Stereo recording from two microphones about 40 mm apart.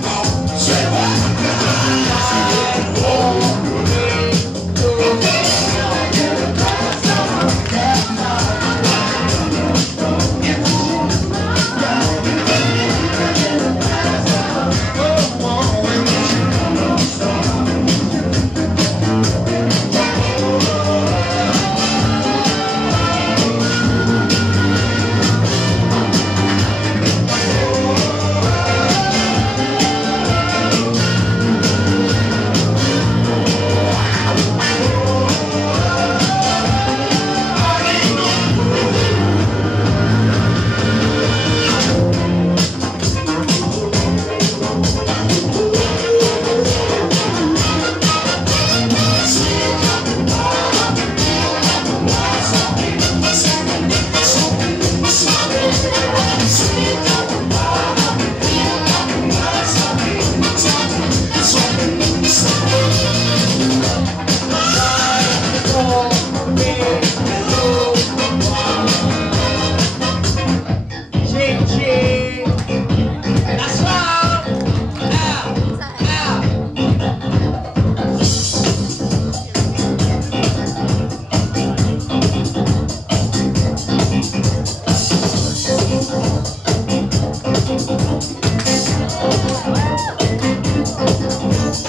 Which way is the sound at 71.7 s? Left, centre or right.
Centre.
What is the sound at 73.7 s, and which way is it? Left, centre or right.
Music, left.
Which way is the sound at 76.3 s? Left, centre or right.
Centre.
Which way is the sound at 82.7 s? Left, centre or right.
Left.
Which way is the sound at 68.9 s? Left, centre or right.
Centre.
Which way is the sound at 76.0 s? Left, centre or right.
Left.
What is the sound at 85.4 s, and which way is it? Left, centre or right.
Music, left.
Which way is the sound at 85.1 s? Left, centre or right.
Centre.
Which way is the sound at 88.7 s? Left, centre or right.
Centre.